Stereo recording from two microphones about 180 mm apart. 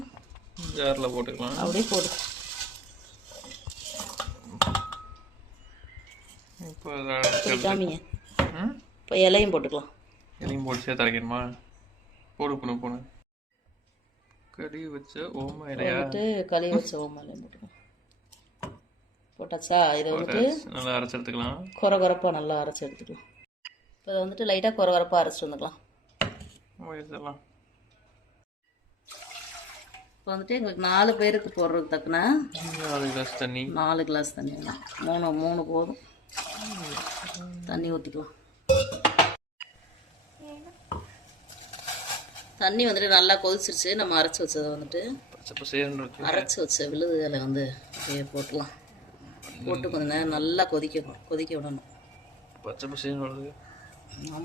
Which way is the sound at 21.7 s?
45° left (ahead or behind).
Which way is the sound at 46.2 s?
60° left (ahead or behind).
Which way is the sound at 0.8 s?
5° right (ahead or behind).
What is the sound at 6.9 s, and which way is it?
Speech, 5° right (ahead or behind).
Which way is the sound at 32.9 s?
5° left (ahead or behind).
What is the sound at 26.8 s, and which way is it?
Speech, centre (ahead or behind).